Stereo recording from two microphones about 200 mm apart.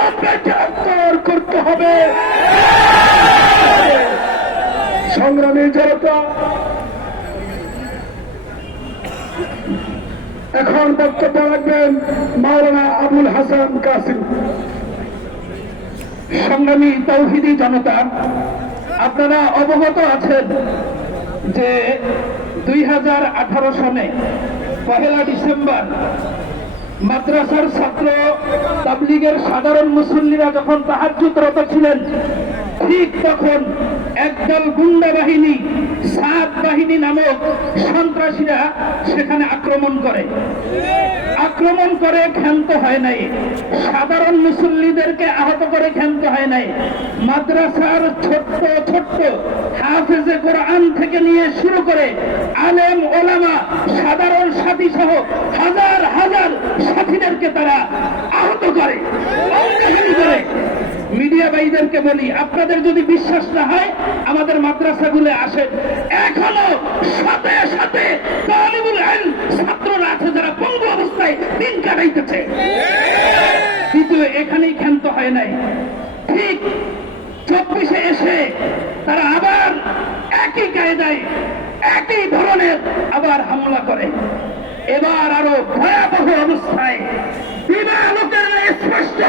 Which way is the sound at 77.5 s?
50° right (ahead or behind).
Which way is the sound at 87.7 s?
70° right (ahead or behind).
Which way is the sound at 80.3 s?
50° right (ahead or behind).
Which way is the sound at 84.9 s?
50° right (ahead or behind).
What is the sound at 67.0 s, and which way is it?
Music, 50° right (ahead or behind).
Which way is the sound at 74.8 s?
50° right (ahead or behind).